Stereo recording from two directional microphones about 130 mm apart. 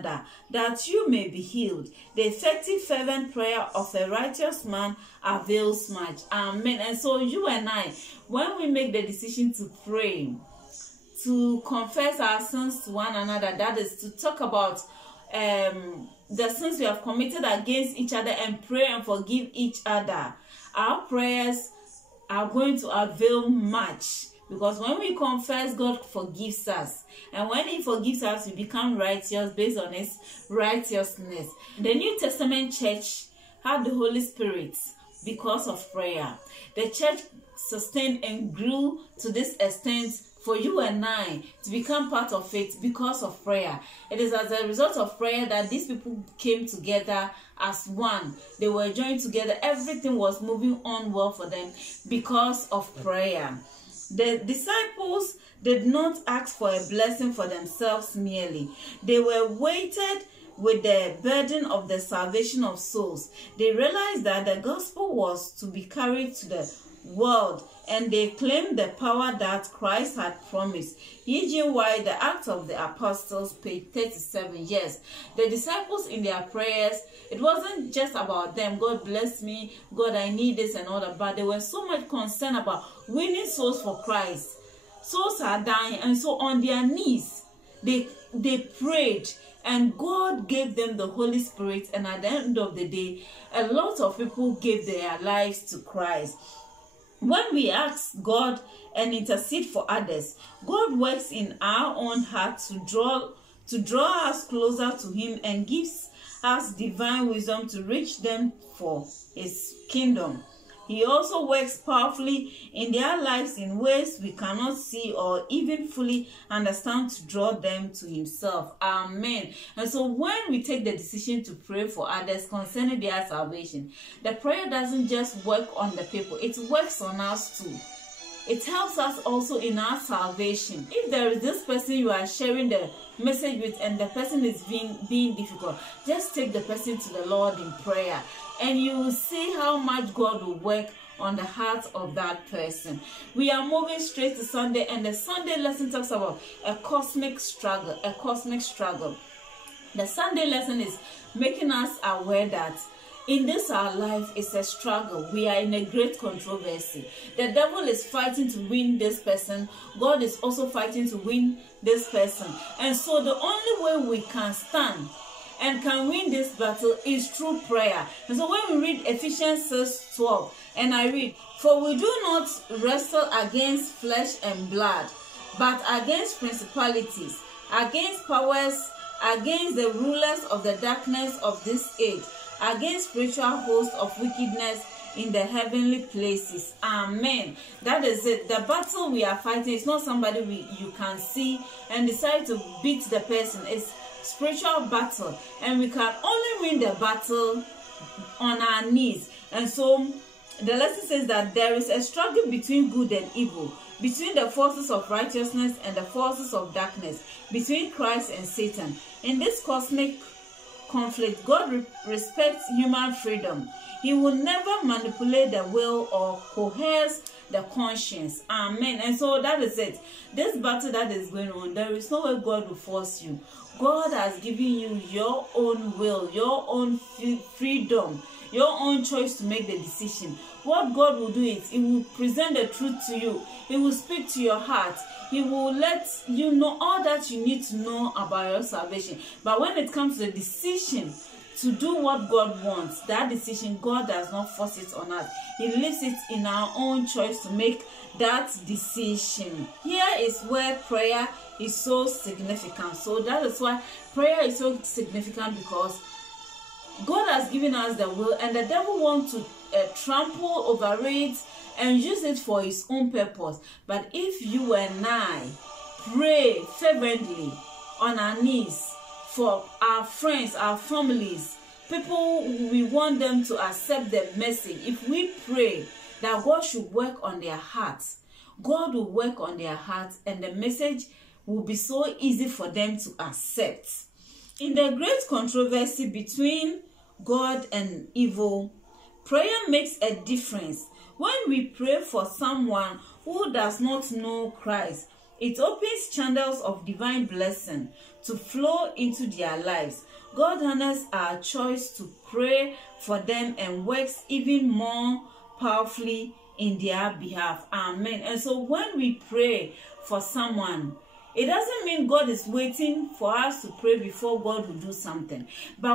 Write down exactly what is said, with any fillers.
that you may be healed. The effective fervent prayer of a righteous man avails much. Amen. And so you and I, when we make the decision to pray, to confess our sins to one another, that is to talk about um, the sins we have committed against each other and pray and forgive each other, our prayers are going to avail much. Because when we confess, God forgives us. And when He forgives us, we become righteous based on His righteousness. The New Testament church had the Holy Spirit because of prayer. The church sustained and grew to this extent for you and I to become part of it because of prayer. It is as a result of prayer that these people came together as one. They were joined together. Everything was moving on well for them because of prayer. The disciples did not ask for a blessing for themselves merely. They were weighted with the burden of the salvation of souls. They realized that the gospel was to be carried to the world, and they claimed the power that Christ had promised. Eugene White, The Acts of the Apostles, page thirty-seven. Yes, the disciples in their prayers, it wasn't just about them. God bless me, God, I need this and all that, but they were so much concerned about winning souls for Christ. Souls are dying, and so on their knees, they, they prayed, and God gave them the Holy Spirit, and at the end of the day, a lot of people gave their lives to Christ. When we ask God and intercede for others, God works in our own heart to draw to draw us closer to Him and gives us divine wisdom to reach them for His kingdom. He also works powerfully in their lives in ways we cannot see or even fully understand to draw them to Himself. Amen. And so when we take the decision to pray for others concerning their salvation, the prayer doesn't just work on the people, it works on us too. It helps us also in our salvation. If there is this person you are sharing the message with and the person is being, being difficult, just take the person to the Lord in prayer, and you will see how much God will work on the heart of that person. We are moving straight to Sunday, and the Sunday lesson talks about a cosmic struggle, a cosmic struggle. The Sunday lesson is making us aware that in this our life is a struggle. We are in a great controversy. The devil is fighting to win this person. God is also fighting to win this person. And so the only way we can stand and can win this battle is through prayer. And so when we read Ephesians six twelve, and I read, for we do not wrestle against flesh and blood, but against principalities, against powers, against the rulers of the darkness of this age, against spiritual hosts of wickedness in the heavenly places. Amen. That is it. The battle we are fighting is not somebody we you can see and decide to beat the person. It's spiritual battle, and we can only win the battle on our knees. And so the lesson says that there is a struggle between good and evil, between the forces of righteousness and the forces of darkness, between Christ and Satan. In this cosmic conflict, God re respects human freedom. He will never manipulate the will or coerce the conscience. Amen. And so that is it. This battle that is going on, there is no way God will force you. God has given you your own will, your own freedom, your own choice to make the decision. What God will do is He will present the truth to you. He will speak to your heart. He will let you know all that you need to know about your salvation. But when it comes to the decision to do what God wants, that decision, God does not force it on us. He leaves it in our own choice to make that decision. Here is where prayer is so significant. So that is why prayer is so significant, because God has given us the will, and the devil wants to uh, trample over it and use it for his own purpose. But if you and I pray fervently on our knees for our friends, our families, people we want them to accept the message, if we pray that God should work on their hearts, God will work on their hearts, and the message will be so easy for them to accept. In the great controversy between God and evil, prayer makes a difference. When we pray for someone who does not know Christ, it opens channels of divine blessing to flow into their lives. God honors our choice to pray for them and works even more powerfully in their behalf. Amen. And so when we pray for someone, it doesn't mean God is waiting for us to pray before God will do something. But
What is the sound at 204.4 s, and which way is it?
Speech, 15° left (ahead or behind).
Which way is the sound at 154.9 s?
Centre (ahead or behind).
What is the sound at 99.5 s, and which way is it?
Speech, centre (ahead or behind).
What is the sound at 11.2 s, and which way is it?
A woman's voice, 5° left (ahead or behind).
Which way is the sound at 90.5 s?
5° left (ahead or behind).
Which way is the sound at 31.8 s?
5° left (ahead or behind).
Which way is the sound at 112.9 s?
Centre (ahead or behind).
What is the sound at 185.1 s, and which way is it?
Speech, 10° left (ahead or behind).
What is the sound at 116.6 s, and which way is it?
Speech, 5° left (ahead or behind).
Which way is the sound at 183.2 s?
20° left (ahead or behind).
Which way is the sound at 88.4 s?
5° left (ahead or behind).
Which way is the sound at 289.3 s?
10° left (ahead or behind).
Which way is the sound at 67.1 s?
Centre (ahead or behind).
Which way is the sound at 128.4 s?
10° left (ahead or behind).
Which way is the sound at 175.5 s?
15° right (ahead or behind).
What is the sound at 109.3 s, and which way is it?
Speech, 5° right (ahead or behind).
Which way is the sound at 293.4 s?
15° left (ahead or behind).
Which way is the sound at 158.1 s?
5° left (ahead or behind).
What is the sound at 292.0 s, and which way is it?
Speech, 15° left (ahead or behind).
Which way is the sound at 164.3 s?
Centre (ahead or behind).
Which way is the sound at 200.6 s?
10° left (ahead or behind).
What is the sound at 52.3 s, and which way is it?
A man's voice, 5° left (ahead or behind).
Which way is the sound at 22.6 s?
10° left (ahead or behind).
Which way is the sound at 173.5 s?
25° left (ahead or behind).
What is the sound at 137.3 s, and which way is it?
Speech, centre (ahead or behind).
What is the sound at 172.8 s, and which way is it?
A woman's voice, 5° right (ahead or behind).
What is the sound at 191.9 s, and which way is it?
A woman's voice, 10° left (ahead or behind).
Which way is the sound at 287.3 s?
5° left (ahead or behind).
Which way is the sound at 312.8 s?
10° left (ahead or behind).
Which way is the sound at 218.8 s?
5° left (ahead or behind).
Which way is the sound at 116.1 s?
5° right (ahead or behind).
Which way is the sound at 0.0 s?
Centre (ahead or behind).